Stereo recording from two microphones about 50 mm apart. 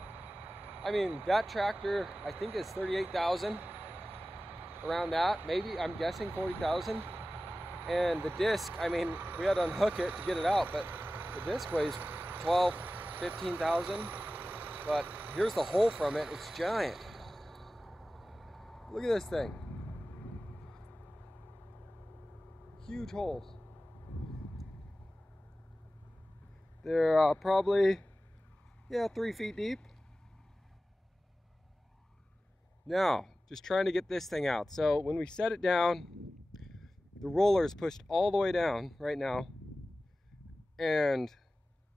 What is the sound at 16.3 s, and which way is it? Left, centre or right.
Speech, centre.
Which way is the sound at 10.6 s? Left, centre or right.
Right.